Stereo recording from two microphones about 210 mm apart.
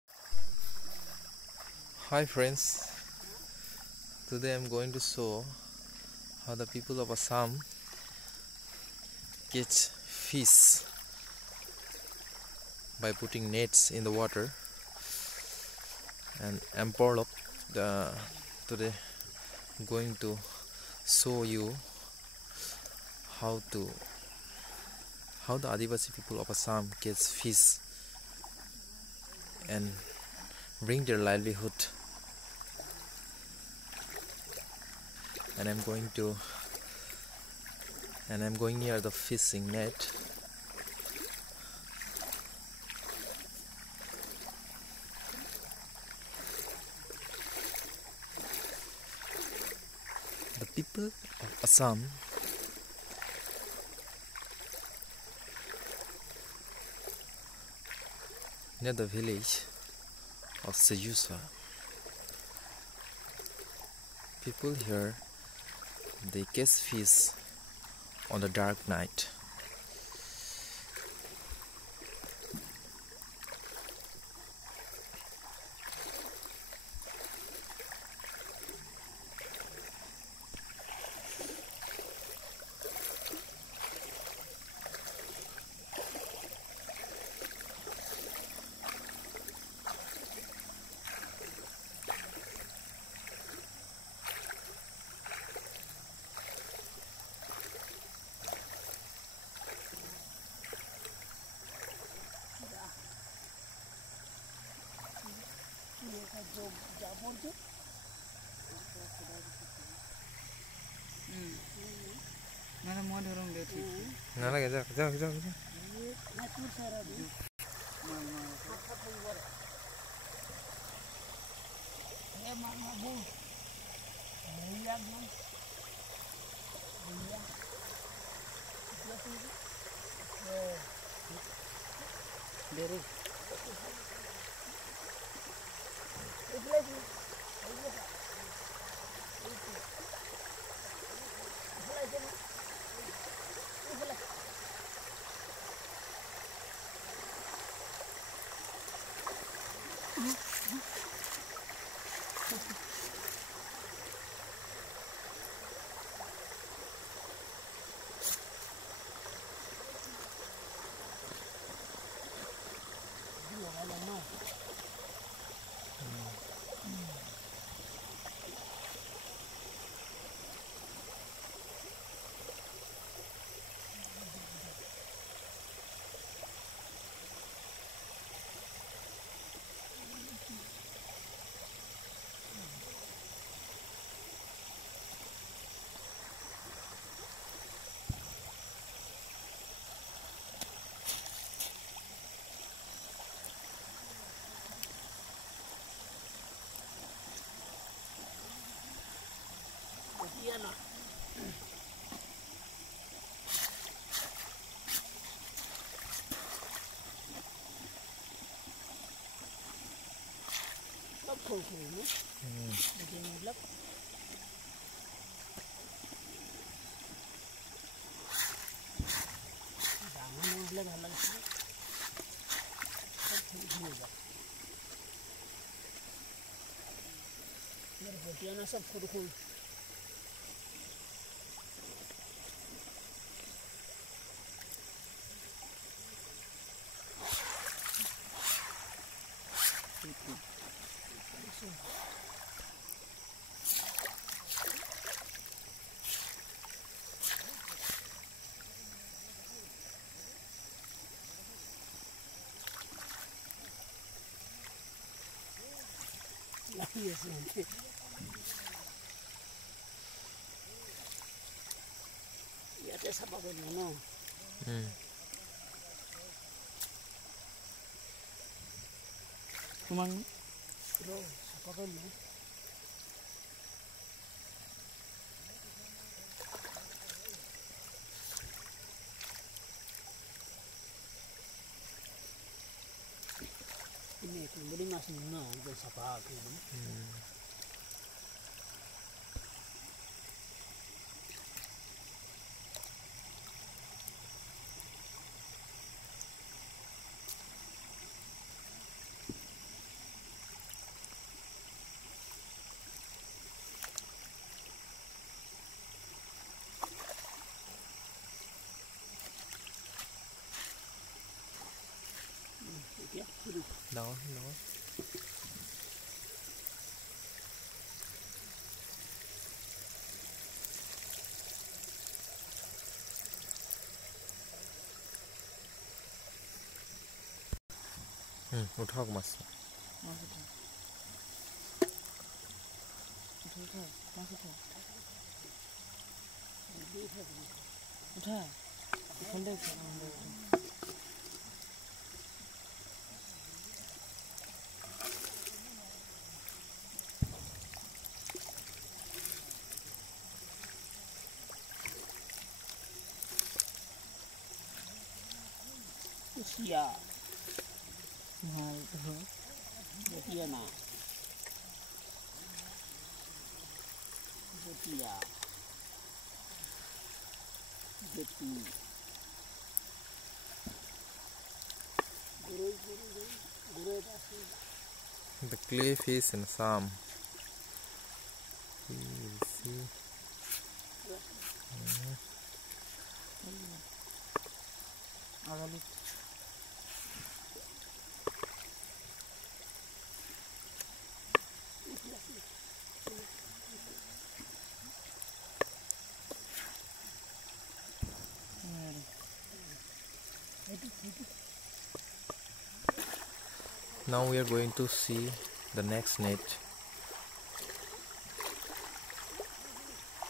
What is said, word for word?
Hi friends, today I am going to show how the people of Assam catch fish by putting nets in the water. And Amporlok the today going to show you how to how the Adivasi people of Assam catch fish and bring their livelihood. And I'm going to and I'm going near the fishing net. The people of Assam near the village of Sejusa, people here, they catch fish on the dark night. Nana mau dorong deh sih. Nana kerja kerja kerja kerja. Dari. Hmm. ডাঙৰ উঠলে ভাল লাগিছে বটিয়ানা সব সৰু সৰু Yes, okay. Ya te sapa con no. Mm. Kumang ro sapa con no. Ini kumbuli masih no, ke sapa ke no. Hmm. Đó, đó. Hmm, uthak mas. Mas uthak. Uthak, mas uthak. Uthak. Khande khande. Sia, nah itu, betia na, betia, beti, guru guru guru guru pasti. The clay fish in some. See. Agak Now we are going to see the next net.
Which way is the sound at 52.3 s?
55° left (ahead or behind).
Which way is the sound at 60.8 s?
Centre (ahead or behind).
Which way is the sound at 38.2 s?
Centre (ahead or behind).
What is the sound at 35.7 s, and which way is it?
Speech, centre (ahead or behind).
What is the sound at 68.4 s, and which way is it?
Speech, 5° left (ahead or behind).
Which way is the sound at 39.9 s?
55° left (ahead or behind).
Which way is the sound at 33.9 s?
55° left (ahead or behind).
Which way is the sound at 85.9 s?
40° left (ahead or behind).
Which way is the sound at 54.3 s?
55° left (ahead or behind).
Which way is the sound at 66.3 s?
5° left (ahead or behind).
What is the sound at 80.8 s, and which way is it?
Splash, 35° left (ahead or behind).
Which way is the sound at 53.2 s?
55° left (ahead or behind).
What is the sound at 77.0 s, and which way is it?
Stream, 50° left (ahead or behind).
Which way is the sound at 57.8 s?
55° left (ahead or behind).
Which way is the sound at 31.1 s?
Centre (ahead or behind).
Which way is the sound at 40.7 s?
55° left (ahead or behind).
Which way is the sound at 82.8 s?
55° left (ahead or behind).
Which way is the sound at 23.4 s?
Centre (ahead or behind).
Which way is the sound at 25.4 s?
Centre (ahead or behind).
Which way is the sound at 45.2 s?
55° left (ahead or behind).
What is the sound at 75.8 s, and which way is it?
Boat, 55° left (ahead or behind).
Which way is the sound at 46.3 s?
55° left (ahead or behind).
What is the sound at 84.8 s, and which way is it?
Trickle, 55° left (ahead or behind).